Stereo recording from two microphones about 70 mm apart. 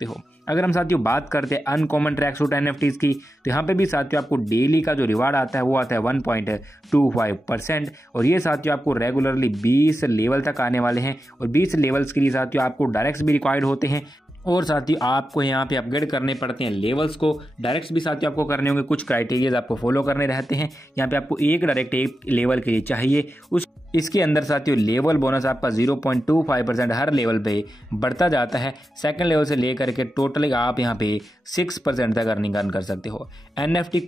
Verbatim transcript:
देखो अगर हम साथियों बात करते हैं अनकॉमन ट्रैक सूट एनएफटीज की, तो यहाँ पे भी साथियों आपको डेली का जो रिवार्ड आता है वो आता है one point two five percent, और ये साथियों आपको रेगुलरली बीस लेवल तक आने वाले हैं, और बीस लेवल्स के लिए साथियों आपको डायरेक्ट्स भी रिक्वायर्ड होते हैं, और साथियों आपको यहाँ पे अपग्रेड करने पड़ते हैं लेवल्स को। डायरेक्ट्स भी साथियों आपको करने होंगे, कुछ क्राइटेरियाज आपको फॉलो करने रहते हैं। यहाँ पे आपको एक डायरेक्ट एक लेवल के लिए चाहिए, उस इसके अंदर साथियों लेवल बोनस आपका zero point two five percent हर लेवल पे बढ़ता जाता है। सेकंड लेवल से लेकर के टोटली आप यहाँ पे सिक्स परसेंट तक अर्निंग अर्न कर सकते हो। एनएफटी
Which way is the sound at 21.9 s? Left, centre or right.
Left.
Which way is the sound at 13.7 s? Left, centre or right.
Left.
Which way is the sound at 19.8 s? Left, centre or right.
Left.